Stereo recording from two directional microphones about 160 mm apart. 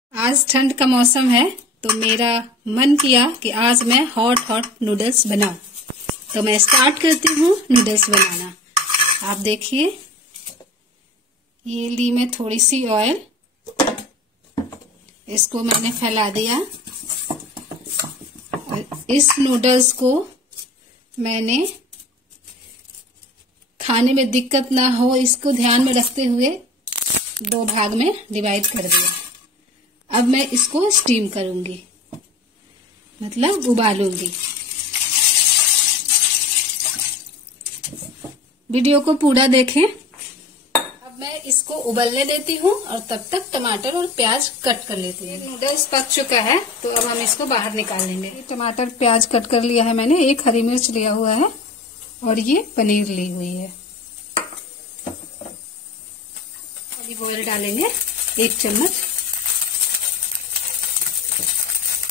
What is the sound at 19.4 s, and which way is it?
Speech, 40° right (ahead or behind).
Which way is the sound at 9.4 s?
40° right (ahead or behind).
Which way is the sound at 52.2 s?
60° left (ahead or behind).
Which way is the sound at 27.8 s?
40° right (ahead or behind).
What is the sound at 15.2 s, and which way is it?
Speech, 40° right (ahead or behind).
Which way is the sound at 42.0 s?
25° right (ahead or behind).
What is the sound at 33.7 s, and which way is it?
A woman's voice, 40° right (ahead or behind).